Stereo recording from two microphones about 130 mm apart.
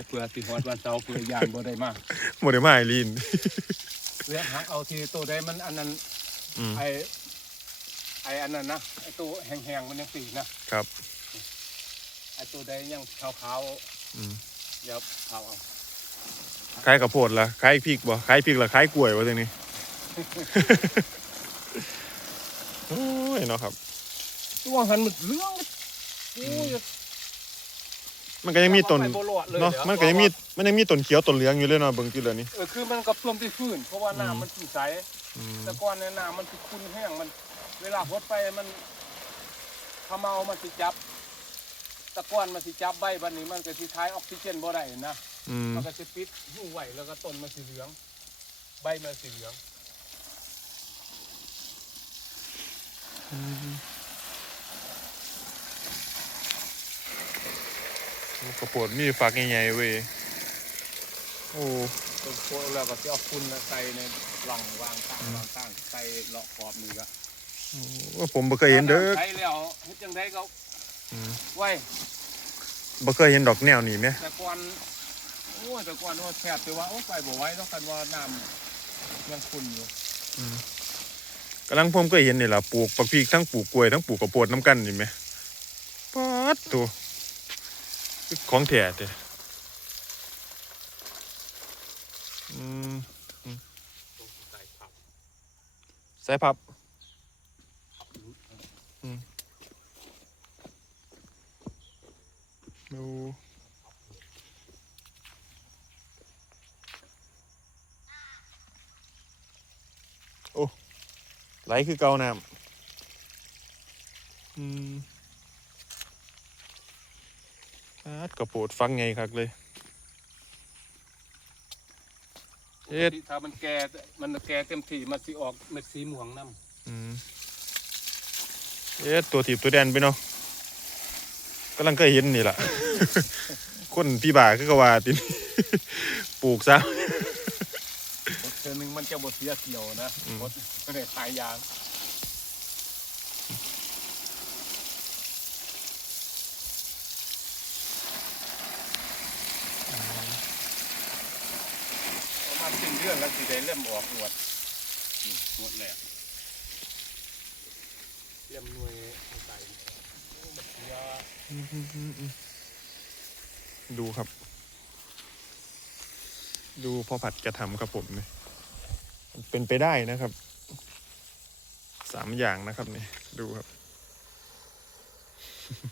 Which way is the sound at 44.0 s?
10° left (ahead or behind).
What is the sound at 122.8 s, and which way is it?
Speech, centre (ahead or behind).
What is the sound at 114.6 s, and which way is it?
Speech, 5° right (ahead or behind).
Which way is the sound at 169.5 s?
25° right (ahead or behind).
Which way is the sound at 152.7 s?
60° left (ahead or behind).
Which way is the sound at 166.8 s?
Centre (ahead or behind).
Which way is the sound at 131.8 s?
15° left (ahead or behind).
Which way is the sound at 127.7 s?
40° left (ahead or behind).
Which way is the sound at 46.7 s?
5° left (ahead or behind).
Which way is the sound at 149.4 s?
45° left (ahead or behind).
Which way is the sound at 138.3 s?
Centre (ahead or behind).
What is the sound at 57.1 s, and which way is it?
Rain, 90° left.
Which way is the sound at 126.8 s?
Centre (ahead or behind).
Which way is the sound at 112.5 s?
85° right.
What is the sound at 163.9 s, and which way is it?
Speech, 5° left (ahead or behind).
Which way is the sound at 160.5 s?
65° right (ahead or behind).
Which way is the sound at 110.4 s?
15° right (ahead or behind).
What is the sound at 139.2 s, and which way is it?
Speech, 5° left (ahead or behind).